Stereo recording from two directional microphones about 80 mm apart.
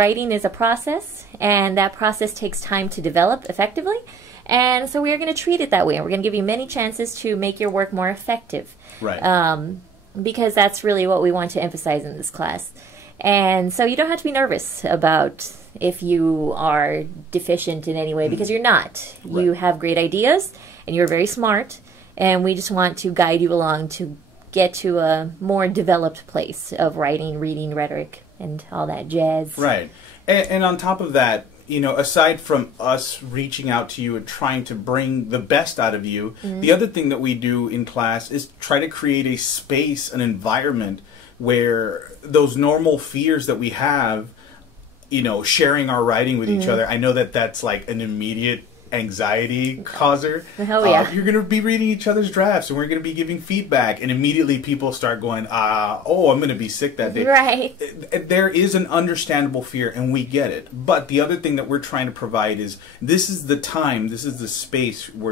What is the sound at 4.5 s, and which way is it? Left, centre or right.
Speech, right.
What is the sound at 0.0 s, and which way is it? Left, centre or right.
Speech, right.